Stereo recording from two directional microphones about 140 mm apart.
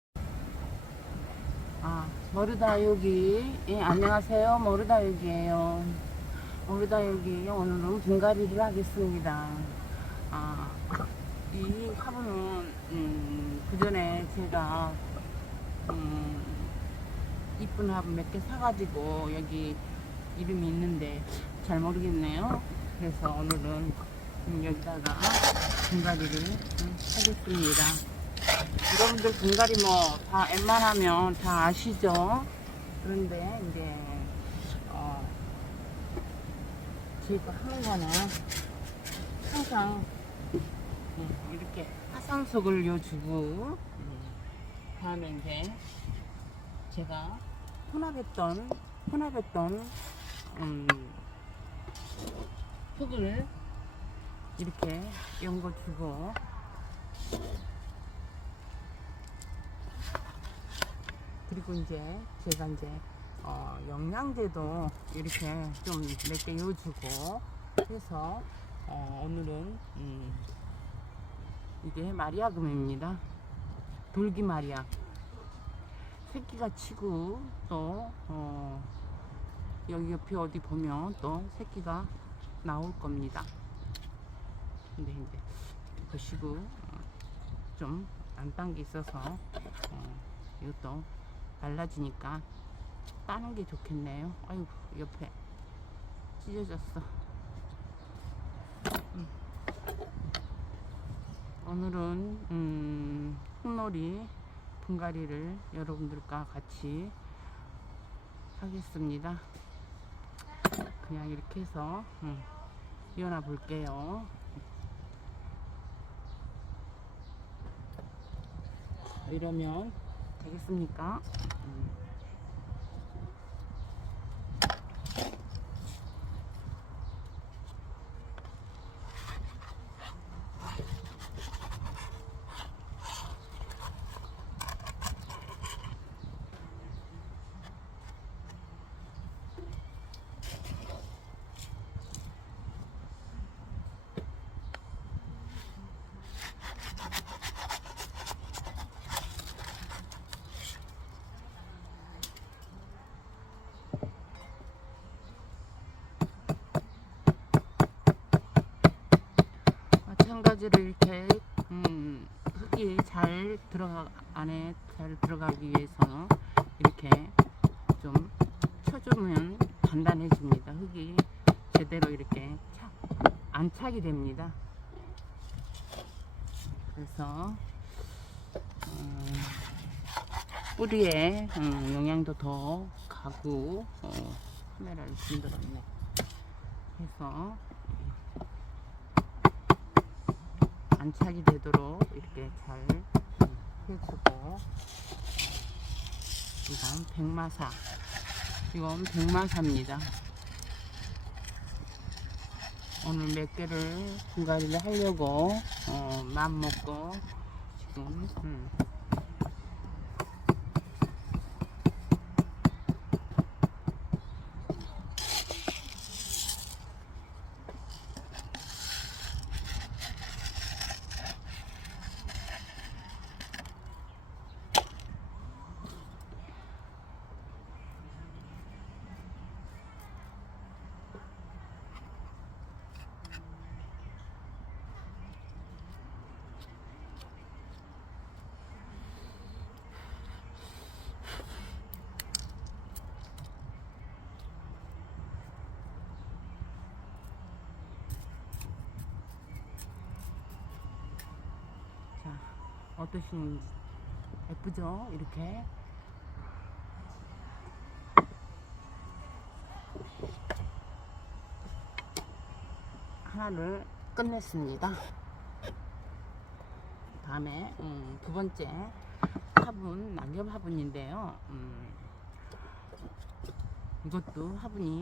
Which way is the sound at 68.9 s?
55° left (ahead or behind).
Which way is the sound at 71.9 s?
10° left (ahead or behind).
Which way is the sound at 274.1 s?
Centre (ahead or behind).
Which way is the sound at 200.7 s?
5° left (ahead or behind).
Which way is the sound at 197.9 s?
10° right (ahead or behind).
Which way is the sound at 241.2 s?
5° right (ahead or behind).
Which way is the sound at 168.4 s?
10° left (ahead or behind).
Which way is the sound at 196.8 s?
25° left (ahead or behind).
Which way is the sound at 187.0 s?
5° left (ahead or behind).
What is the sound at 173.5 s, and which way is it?
Speech, 10° left (ahead or behind).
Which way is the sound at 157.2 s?
Centre (ahead or behind).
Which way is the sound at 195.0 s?
50° left (ahead or behind).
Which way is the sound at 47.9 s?
25° left (ahead or behind).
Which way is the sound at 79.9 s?
Centre (ahead or behind).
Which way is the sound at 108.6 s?
Centre (ahead or behind).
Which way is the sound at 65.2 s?
5° left (ahead or behind).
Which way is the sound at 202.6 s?
35° left (ahead or behind).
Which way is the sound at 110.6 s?
5° right (ahead or behind).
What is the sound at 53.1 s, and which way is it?
Speech, 45° left (ahead or behind).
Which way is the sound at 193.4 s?
25° left (ahead or behind).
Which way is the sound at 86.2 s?
5° left (ahead or behind).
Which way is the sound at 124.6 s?
20° right (ahead or behind).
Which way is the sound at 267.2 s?
25° left (ahead or behind).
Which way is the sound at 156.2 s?
Centre (ahead or behind).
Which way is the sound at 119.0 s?
40° left (ahead or behind).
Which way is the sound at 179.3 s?
Centre (ahead or behind).